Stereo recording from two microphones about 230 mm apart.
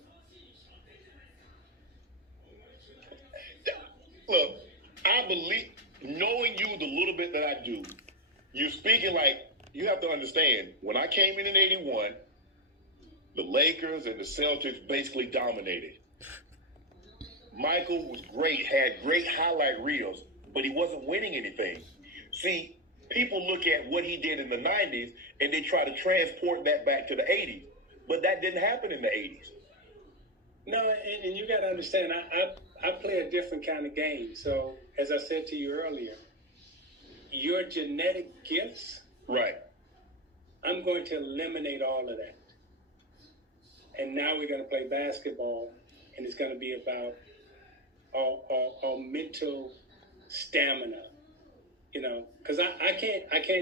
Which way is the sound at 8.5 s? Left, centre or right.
Right.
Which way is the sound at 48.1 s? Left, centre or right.
Right.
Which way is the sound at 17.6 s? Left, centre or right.
Right.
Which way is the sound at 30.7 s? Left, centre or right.
Right.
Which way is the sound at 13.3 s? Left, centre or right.
Right.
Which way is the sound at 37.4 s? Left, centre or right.
Right.